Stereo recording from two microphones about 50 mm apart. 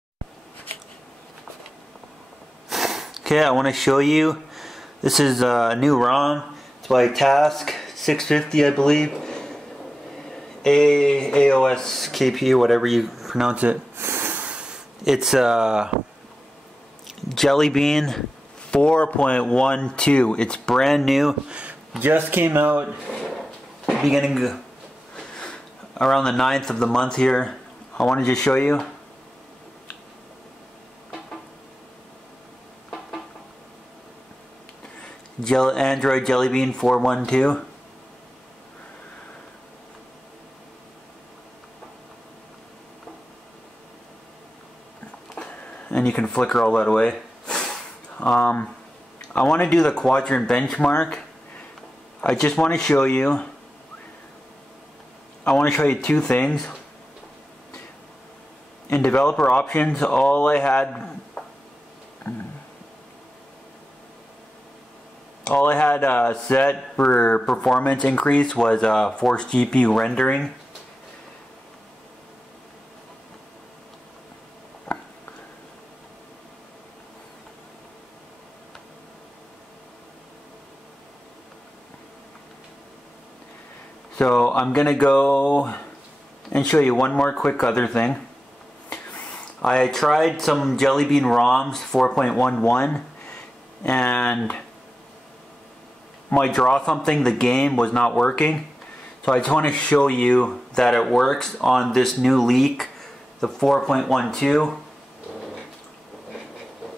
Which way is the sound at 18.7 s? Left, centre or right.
Left.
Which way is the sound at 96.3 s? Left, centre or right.
Left.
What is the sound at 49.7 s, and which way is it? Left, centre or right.
Speech, centre.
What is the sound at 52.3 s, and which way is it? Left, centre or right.
Speech, centre.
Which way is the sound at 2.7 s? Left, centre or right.
Centre.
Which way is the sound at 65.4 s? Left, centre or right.
Left.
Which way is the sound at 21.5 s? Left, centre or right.
Right.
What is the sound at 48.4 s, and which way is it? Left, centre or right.
Speech, left.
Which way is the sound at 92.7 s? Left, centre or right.
Left.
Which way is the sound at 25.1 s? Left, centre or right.
Centre.